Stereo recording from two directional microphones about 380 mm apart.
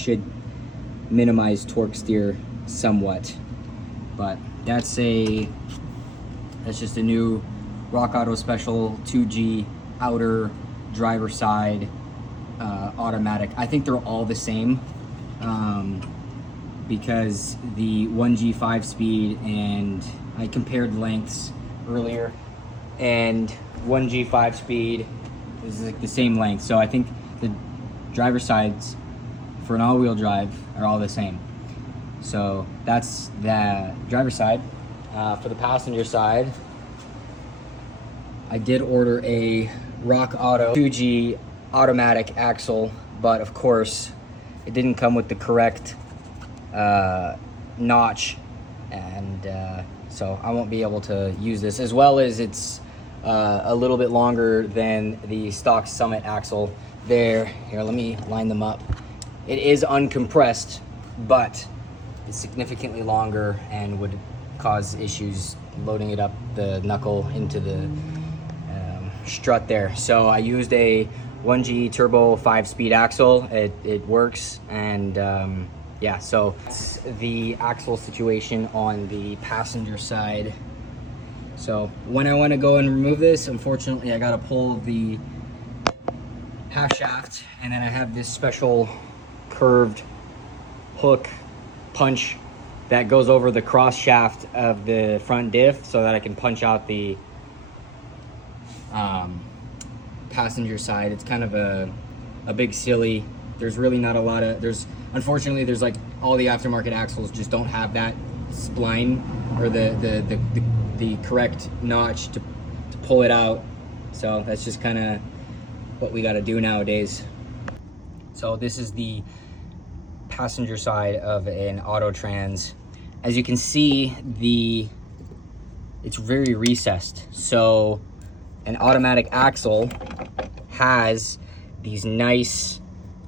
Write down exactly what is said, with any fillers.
should minimize torque steer somewhat. But that's a that's just a new Rock Auto Special two G outer driver side uh, automatic. I think they're all the same um, because the one G five speed, and I compared lengths earlier, and one G five speed is like the same length. So I think the driver sides for an all-wheel drive are all the same. So that's the driver side. Uh, for the passenger side, I did order a Rock Auto two G automatic axle, but of course it didn't come with the correct uh, notch, and uh, so I won't be able to use this, as well as it's uh, a little bit longer than the stock Summit axle. There, here, let me line them up. It is uncompressed, but it's significantly longer and would cause issues loading it up the knuckle into the um, strut there. So I used a one G turbo five speed axle. It, it works, and um, yeah, so that's the axle situation on the passenger side. So when I want to go and remove this, unfortunately I got to pull the half shaft, and then I have this special curved hook punch that goes over the cross shaft of the front diff so that I can punch out the um, passenger side. It's kind of a, a big silly. There's really not a lot of, there's, unfortunately, there's like all the aftermarket axles just don't have that spline or the, the, the, the, the correct notch to, to pull it out. So that's just kind of what we got to do nowadays. So this is the passenger side of an Autotrans. As you can see, the it's very recessed. So an automatic axle has these nice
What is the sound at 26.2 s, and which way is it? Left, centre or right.
Speech, centre.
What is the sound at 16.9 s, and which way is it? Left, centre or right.
Speech, centre.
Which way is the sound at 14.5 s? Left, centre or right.
Centre.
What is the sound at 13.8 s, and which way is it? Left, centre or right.
Speech, centre.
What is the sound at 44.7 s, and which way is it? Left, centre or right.
Speech, centre.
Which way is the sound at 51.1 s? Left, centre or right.
Centre.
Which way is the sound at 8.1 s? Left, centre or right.
Centre.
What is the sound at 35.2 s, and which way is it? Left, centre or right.
Speech, centre.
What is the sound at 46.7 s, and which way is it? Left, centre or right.
Speech, centre.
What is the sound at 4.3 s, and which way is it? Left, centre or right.
Speech, centre.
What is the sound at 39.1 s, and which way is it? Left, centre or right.
Speech, centre.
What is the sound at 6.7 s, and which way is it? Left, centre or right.
Speech, centre.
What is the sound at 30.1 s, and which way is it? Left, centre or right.
Speech, centre.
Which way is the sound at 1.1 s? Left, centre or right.
Centre.